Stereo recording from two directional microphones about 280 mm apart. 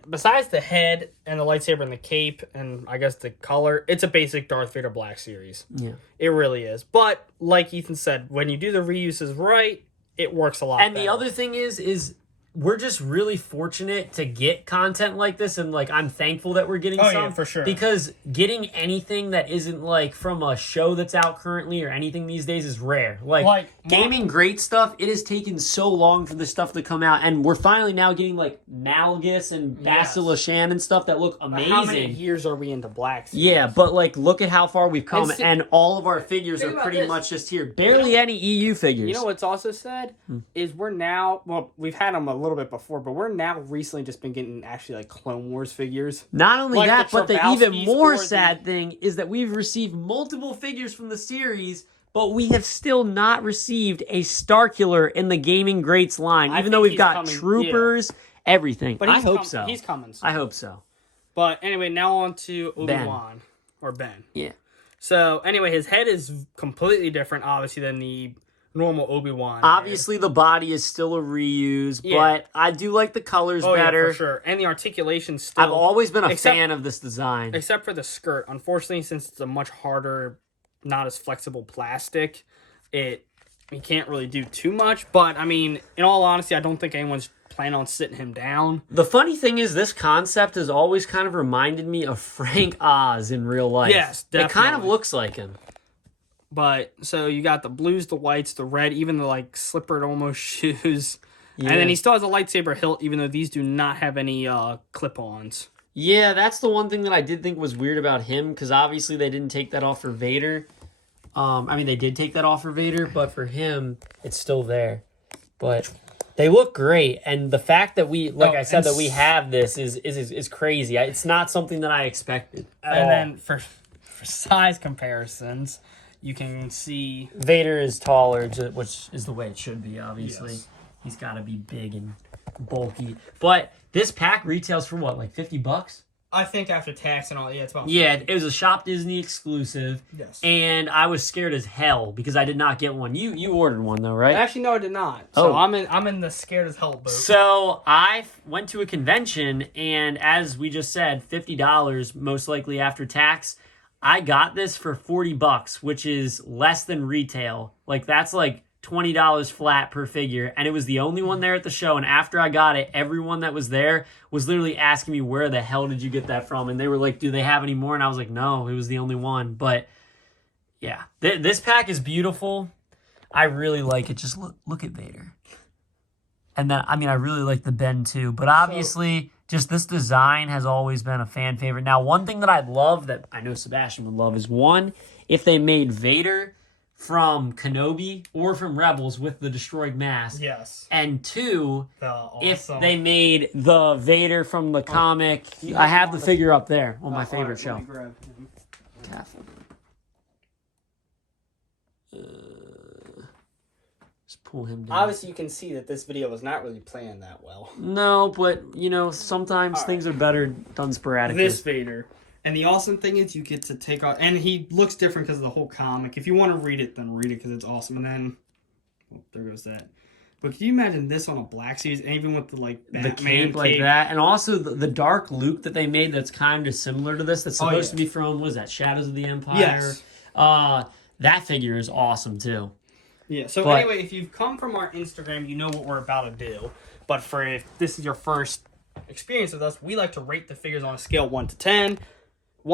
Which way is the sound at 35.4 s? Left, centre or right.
Centre.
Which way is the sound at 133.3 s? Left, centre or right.
Centre.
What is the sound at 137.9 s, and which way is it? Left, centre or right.
Speech, centre.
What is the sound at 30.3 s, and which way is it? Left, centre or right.
Speech, centre.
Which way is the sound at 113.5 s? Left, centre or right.
Centre.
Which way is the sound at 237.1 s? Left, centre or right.
Centre.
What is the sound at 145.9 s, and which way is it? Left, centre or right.
Speech, left.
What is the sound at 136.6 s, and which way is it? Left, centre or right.
Speech, left.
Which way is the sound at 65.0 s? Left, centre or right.
Left.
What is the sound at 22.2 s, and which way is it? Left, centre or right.
Speech, centre.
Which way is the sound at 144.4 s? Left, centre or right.
Centre.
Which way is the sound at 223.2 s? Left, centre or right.
Centre.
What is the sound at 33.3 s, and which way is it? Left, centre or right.
Speech, centre.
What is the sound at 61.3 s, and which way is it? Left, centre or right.
Speech, left.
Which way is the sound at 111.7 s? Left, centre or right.
Centre.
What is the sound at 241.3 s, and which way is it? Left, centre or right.
Speech, centre.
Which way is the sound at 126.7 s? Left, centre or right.
Centre.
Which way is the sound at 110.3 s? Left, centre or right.
Centre.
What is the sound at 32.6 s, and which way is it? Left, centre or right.
Speech, centre.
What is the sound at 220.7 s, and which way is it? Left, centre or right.
Speech, left.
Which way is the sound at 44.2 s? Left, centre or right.
Centre.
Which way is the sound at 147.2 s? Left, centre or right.
Centre.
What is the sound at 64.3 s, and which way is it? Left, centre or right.
Speech, centre.